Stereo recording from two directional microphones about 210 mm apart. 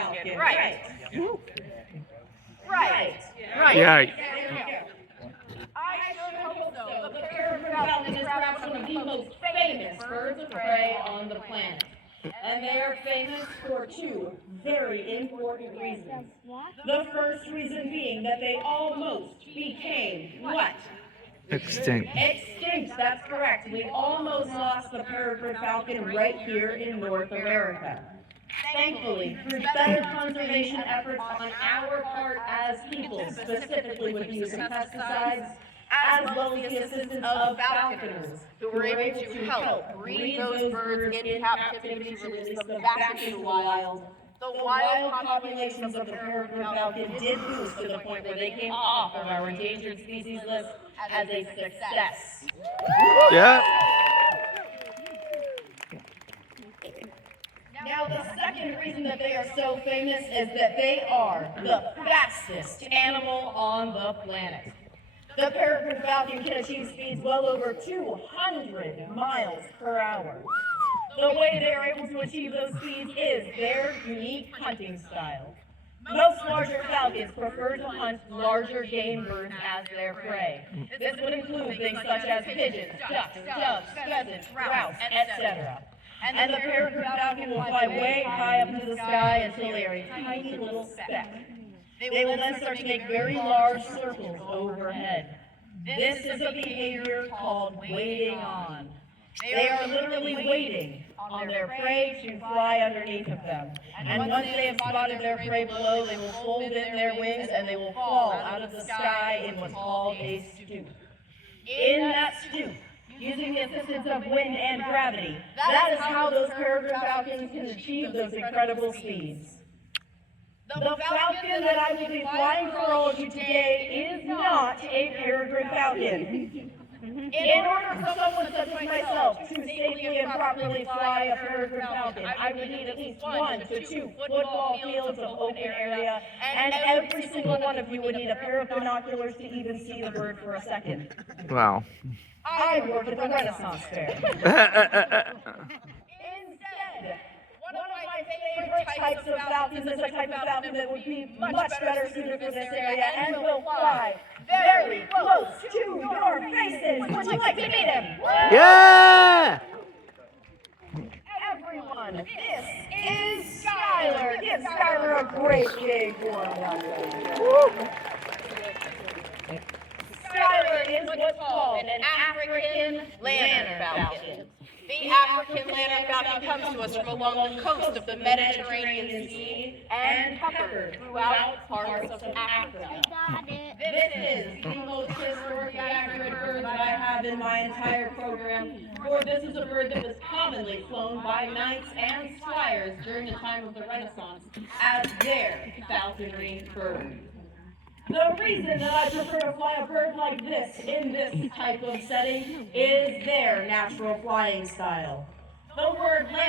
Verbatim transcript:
Right. Right. Right. Yeah. I sure hope so. The Paris Falcon is perhaps one of the most famous birds of prey on the planet. And they are famous for two very important reasons. The first reason being that they almost became what? Extinct. Extinct, that's correct. We almost lost the peregrine falcon right here in North America. Thankfully, through better conservation efforts on our part as people, specifically with the use of pesticides, as well as the assistance of falconers, who were able to help breed those birds in captivity to release them back into the wild, the wild populations of the peregrine falcon did boost to the point where they came off of our endangered species list as a success. Yeah. Now, the second reason that they are so famous is that they are the fastest animal on the planet. The peregrine falcon can achieve speeds well over two hundred miles per hour. The way they are able to achieve those speeds is their unique hunting style. Most larger falcons prefer to hunt larger game birds as their prey. This would include things such as pigeons, ducks, doves, pheasants, grouse, et cetera. And the peregrine falcon will fly way high up into the sky until they are a tiny little speck. They will then start to make very large circles overhead. This is a behavior called waiting on. They are literally waiting on their prey to fly underneath of them. And once they have spotted their prey below, they will fold in their wings and they will fall out of the sky in what's called a stoop. In that stoop, using the assistance of wind and gravity, that is how those peregrine falcons can achieve those incredible speeds. The falcon that I will be flying for all of you today is not a peregrine falcon. In order for someone such as myself to safely and properly fly a peregrine falcon, I would need at least one to two football fields of open area, and every single one of you would need a pair of binoculars to even see the bird for a second. Wow. I work at the Renaissance Fair. One of my favorite types of falcons is a type of falcon that would be much better suited for this area and will fly very close to your faces. Would you like to meet him? Yeah! Everyone, this is Skylar. Give Skylar a great big warm welcome. Skylar is what's called an African lantern falcon. The African lantern falcon comes to us from along the coast of the Mediterranean Sea and covered throughout parts of Africa. This is the most historically accurate bird that I have in my entire program, for this is a bird that was commonly flown by knights and squires during the time of the Renaissance as their falconry bird. The reason that I prefer to fly a bird like this in this type of setting is their natural flying style. The word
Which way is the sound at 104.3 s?
Centre (ahead or behind).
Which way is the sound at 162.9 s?
Centre (ahead or behind).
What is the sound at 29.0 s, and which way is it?
A man's voice, 10° left (ahead or behind).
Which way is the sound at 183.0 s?
30° left (ahead or behind).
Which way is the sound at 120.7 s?
5° left (ahead or behind).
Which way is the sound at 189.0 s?
25° left (ahead or behind).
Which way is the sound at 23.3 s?
15° left (ahead or behind).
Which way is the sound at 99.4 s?
5° left (ahead or behind).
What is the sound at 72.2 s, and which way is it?
Speech, 10° left (ahead or behind).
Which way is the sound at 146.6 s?
5° left (ahead or behind).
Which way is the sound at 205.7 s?
20° left (ahead or behind).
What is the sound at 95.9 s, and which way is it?
A woman's voice, 5° left (ahead or behind).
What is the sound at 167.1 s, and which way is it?
Speech, 30° right (ahead or behind).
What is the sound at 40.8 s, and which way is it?
Speech, 10° right (ahead or behind).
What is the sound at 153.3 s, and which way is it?
A man's voice, 15° left (ahead or behind).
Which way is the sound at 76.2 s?
5° left (ahead or behind).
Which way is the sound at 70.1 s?
20° left (ahead or behind).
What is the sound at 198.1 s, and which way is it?
A woman's voice, 25° left (ahead or behind).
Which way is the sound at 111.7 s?
Centre (ahead or behind).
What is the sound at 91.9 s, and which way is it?
A woman's voice, 5° left (ahead or behind).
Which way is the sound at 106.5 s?
5° left (ahead or behind).